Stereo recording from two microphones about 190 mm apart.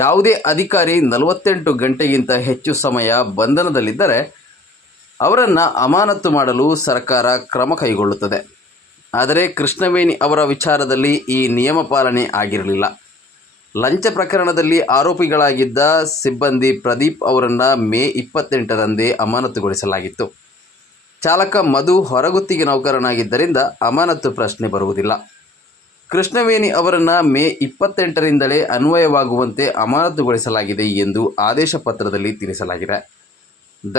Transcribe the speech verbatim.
ಯಾವುದೇ ಅಧಿಕಾರಿ ನಲವತ್ತೆಂಟು ಗಂಟೆಗಿಂತ ಹೆಚ್ಚು ಸಮಯ ಬಂಧನದಲ್ಲಿದ್ದರೆ ಅವರನ್ನು ಅಮಾನತು ಮಾಡಲು ಸರ್ಕಾರ ಕ್ರಮ ಕೈಗೊಳ್ಳುತ್ತದೆ. ಆದರೆ ಕೃಷ್ಣವೇಣಿ ಅವರ ವಿಚಾರದಲ್ಲಿ ಈ ನಿಯಮ ಪಾಲನೆ ಆಗಿರಲಿಲ್ಲ. ಲಂಚ ಪ್ರಕರಣದಲ್ಲಿ ಆರೋಪಿಗಳಾಗಿದ್ದ ಸಿಬ್ಬಂದಿ ಪ್ರದೀಪ್ ಅವರನ್ನು ಮೇ ಇಪ್ಪತ್ತೆಂಟರಂದೇ ಅಮಾನತುಗೊಳಿಸಲಾಗಿತ್ತು. ಚಾಲಕ ಮಧು ಹೊರಗುತ್ತಿಗೆ ನೌಕರನಾಗಿದ್ದರಿಂದ ಅಮಾನತು ಪ್ರಶ್ನೆ ಬರುವುದಿಲ್ಲ. ಕೃಷ್ಣವೇಣಿ ಅವರನ್ನು ಮೇ ಇಪ್ಪತ್ತೆಂಟರಿಂದಲೇ ಅನ್ವಯವಾಗುವಂತೆ ಅಮಾನತುಗೊಳಿಸಲಾಗಿದೆ ಎಂದು ಆದೇಶ ಪತ್ರದಲ್ಲಿ ತಿಳಿಸಲಾಗಿದೆ.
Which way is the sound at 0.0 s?
15° left (ahead or behind).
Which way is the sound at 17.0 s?
20° left (ahead or behind).